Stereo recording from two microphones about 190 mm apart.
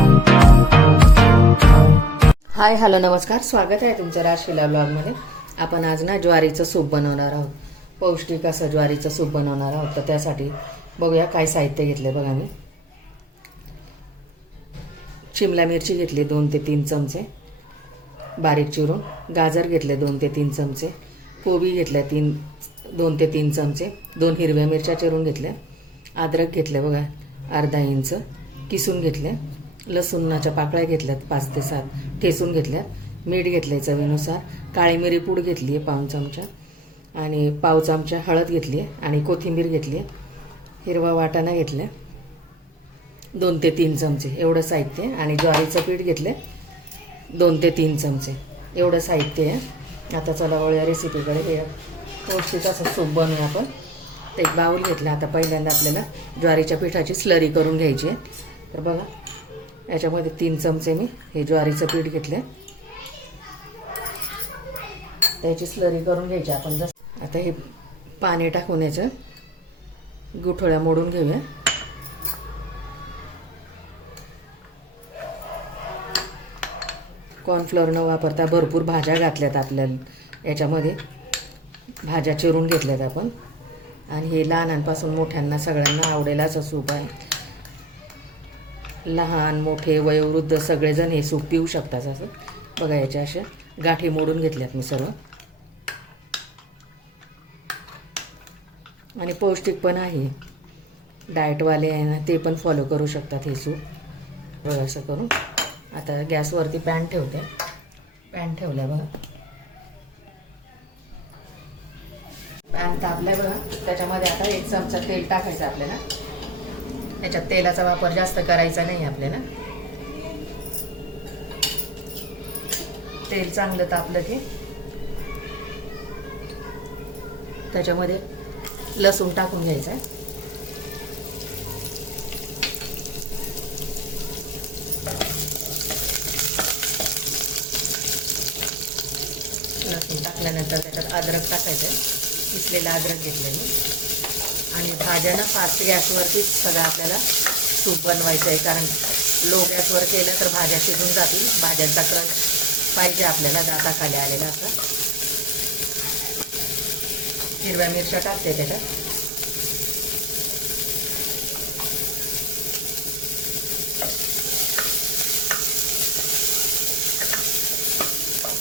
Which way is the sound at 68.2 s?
65° right (ahead or behind).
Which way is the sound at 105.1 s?
60° right (ahead or behind).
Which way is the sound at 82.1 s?
55° right (ahead or behind).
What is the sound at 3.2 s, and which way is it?
A woman's voice, 55° right (ahead or behind).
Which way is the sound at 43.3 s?
55° right (ahead or behind).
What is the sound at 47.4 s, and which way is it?
A woman's voice, 60° right (ahead or behind).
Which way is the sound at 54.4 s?
60° right (ahead or behind).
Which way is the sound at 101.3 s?
60° right (ahead or behind).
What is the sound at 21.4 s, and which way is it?
A woman's voice, 50° right (ahead or behind).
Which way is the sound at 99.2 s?
60° right (ahead or behind).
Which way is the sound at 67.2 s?
55° right (ahead or behind).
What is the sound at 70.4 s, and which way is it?
Speech, 65° right (ahead or behind).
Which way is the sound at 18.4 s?
50° right (ahead or behind).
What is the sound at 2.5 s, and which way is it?
A woman's voice, 15° right (ahead or behind).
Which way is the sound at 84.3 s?
65° right (ahead or behind).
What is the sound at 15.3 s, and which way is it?
Speech, 50° right (ahead or behind).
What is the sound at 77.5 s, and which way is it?
Speech, 55° right (ahead or behind).